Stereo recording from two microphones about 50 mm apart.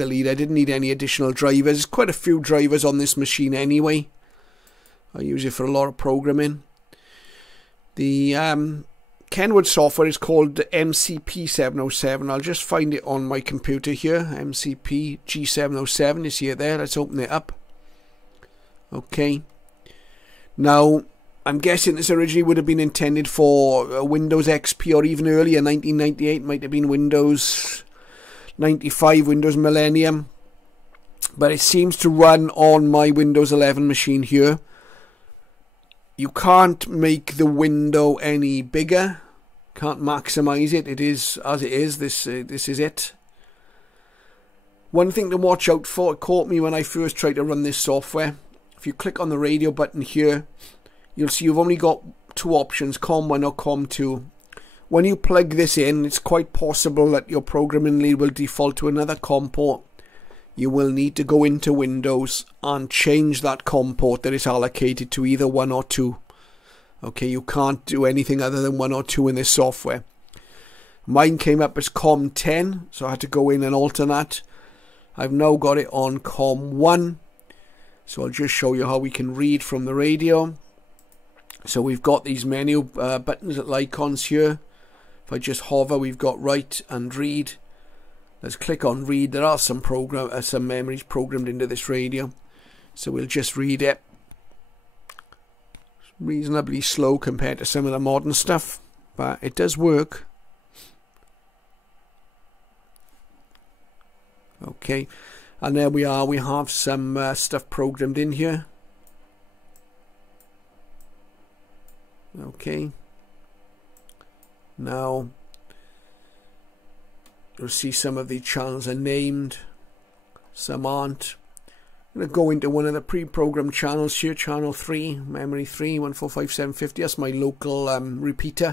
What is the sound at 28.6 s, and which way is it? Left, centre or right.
A man's voice, left.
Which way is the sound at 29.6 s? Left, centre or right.
Left.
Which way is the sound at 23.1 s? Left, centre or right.
Centre.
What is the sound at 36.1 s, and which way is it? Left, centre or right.
Speech, left.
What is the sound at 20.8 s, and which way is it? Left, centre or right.
Speech, centre.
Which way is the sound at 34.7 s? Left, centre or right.
Left.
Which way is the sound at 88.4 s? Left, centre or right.
Left.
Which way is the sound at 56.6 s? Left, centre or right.
Left.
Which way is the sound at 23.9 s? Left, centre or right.
Centre.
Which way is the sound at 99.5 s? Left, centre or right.
Centre.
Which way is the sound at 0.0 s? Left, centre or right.
Centre.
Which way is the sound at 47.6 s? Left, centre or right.
Left.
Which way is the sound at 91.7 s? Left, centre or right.
Left.